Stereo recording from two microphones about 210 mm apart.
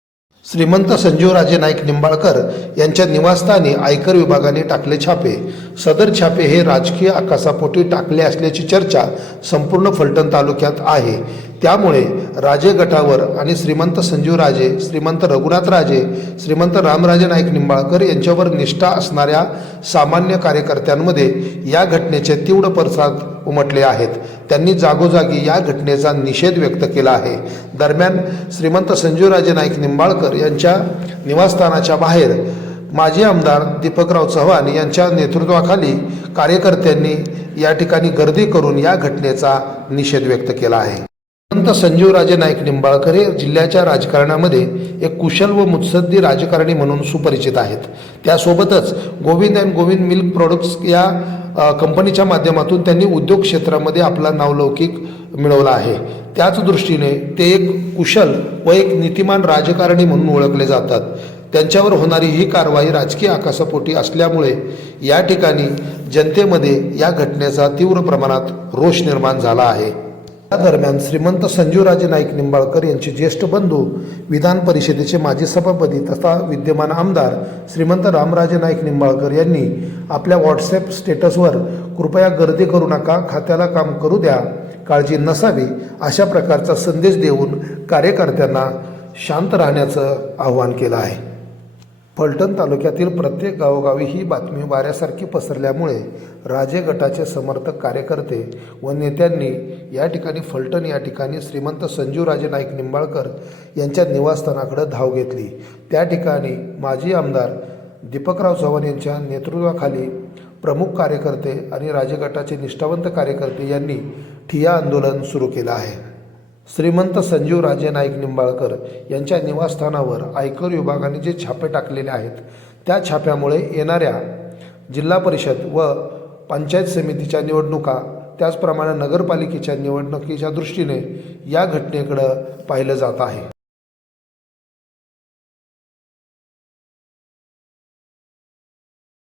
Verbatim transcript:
श्रीमंत संजीवराजे नाईक निंबाळकर यांच्या निवासस्थानी आयकर विभागाने टाकले छापे. सदर छापे हे राजकीय आकासापोटी टाकले असल्याची चर्चा संपूर्ण फलटण तालुक्यात आहे. त्यामुळे राजे गटावर आणि श्रीमंत संजीवराजे, श्रीमंत रघुनाथ राजे, श्रीमंत रामराजे नाईक निंबाळकर यांच्यावर निष्ठा असणाऱ्या सामान्य कार्यकर्त्यांमध्ये या घटनेचे तीव्र पडसाद उमटले आहेत. त्यांनी जागोजागी या घटनेचा निषेध व्यक्त केला आहे. दरम्यान श्रीमंत संजीवराजे नाईक निंबाळकर यांच्या निवासस्थानाच्या बाहेर माजी आमदार दीपकराव चव्हाण यांच्या नेतृत्वाखाली कार्यकर्त्यांनी या ठिकाणी गर्दी करून या घटनेचा निषेध व्यक्त केला आहे. श्रीमंत संजीवराजे नाईक निंबाळकर हे जिल्ह्याच्या राजकारणामध्ये एक कुशल व मुत्सद्दी राजकारणी म्हणून सुपरिचित आहेत. त्यासोबतच Govind and Govind milk products या कंपनीच्या माध्यमातून त्यांनी उद्योग क्षेत्रामध्ये आपला नावलौकिक मिळवला आहे. त्याच दृष्टीने ते एक कुशल व एक नीतिमान राजकारणी म्हणून ओळखले जातात. त्यांच्यावर होणारी ही कारवाई राजकीय आकासापोटी असल्यामुळे या ठिकाणी जनतेमध्ये या घटनेचा तीव्र प्रमाणात रोष निर्माण झाला आहे. या दरम्यान श्रीमंत संजीवराजे नाईक निंबाळकर यांचे ज्येष्ठ बंधू विधान परिषदेचे माजी सभापती तथा विद्यमान आमदार श्रीमंत रामराजे नाईक निंबाळकर यांनी आपल्या व्हॉट्सॲप स्टेटसवर कृपया गर्दी करू नका, खात्याला काम करू द्या, काळजी नसावी अशा प्रकारचा संदेश देऊन कार्यकर्त्यांना शांत राहण्याचं आवाहन केलं आहे. फलटण तालुक्यातील प्रत्येक गावोगावी ही बातमी वाऱ्यासारखी पसरल्यामुळे राजे गटाचे समर्थक कार्यकर्ते व नेत्यांनी या ठिकाणी फलटण या ठिकाणी श्रीमंत संजीवराजे नाईक निंबाळकर यांच्या निवासस्थानाकडे धाव घेतली. त्या ठिकाणी माजी आमदार दीपकराव चव्हाण यांच्या नेतृत्वाखाली प्रमुख कार्यकर्ते आणि राजे गटाचे निष्ठावंत कार्यकर्ते यांनी ठिय्या आंदोलन सुरू केलं आहे. श्रीमंत संजीवराजे नाईक निंबाळकर यांच्या निवासस्थानावर आयकर विभागाने जे छापे टाकलेले आहेत त्या छाप्यामुळे येणाऱ्या जिल्हा परिषद व पंचायत समितीच्या निवडणुका त्याचप्रमाणे नगरपालिकेच्या निवडणुकीच्या दृष्टीने या घटनेकडे पाहिलं जात आहे.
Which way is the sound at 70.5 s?
10° left (ahead or behind).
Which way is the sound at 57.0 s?
5° left (ahead or behind).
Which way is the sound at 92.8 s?
5° left (ahead or behind).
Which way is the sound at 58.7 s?
5° left (ahead or behind).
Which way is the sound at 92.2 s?
15° left (ahead or behind).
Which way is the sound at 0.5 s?
Centre (ahead or behind).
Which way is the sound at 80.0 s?
10° left (ahead or behind).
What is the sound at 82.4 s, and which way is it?
A man's voice, 10° left (ahead or behind).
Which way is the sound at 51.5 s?
5° left (ahead or behind).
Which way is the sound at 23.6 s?
5° left (ahead or behind).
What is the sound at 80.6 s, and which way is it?
A man's voice, 10° right (ahead or behind).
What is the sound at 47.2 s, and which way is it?
A man's voice, 5° left (ahead or behind).